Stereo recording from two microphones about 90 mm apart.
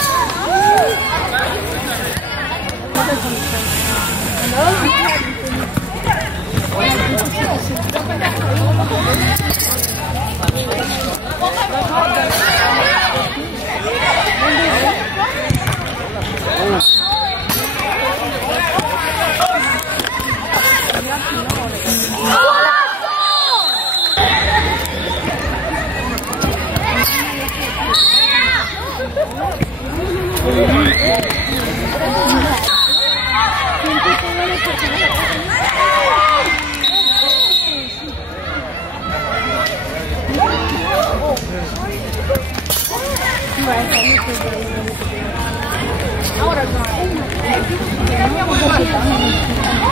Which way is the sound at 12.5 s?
20° left (ahead or behind).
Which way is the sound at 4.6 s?
15° left (ahead or behind).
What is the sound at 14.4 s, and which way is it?
Chatter, 25° left (ahead or behind).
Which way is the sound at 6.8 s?
15° left (ahead or behind).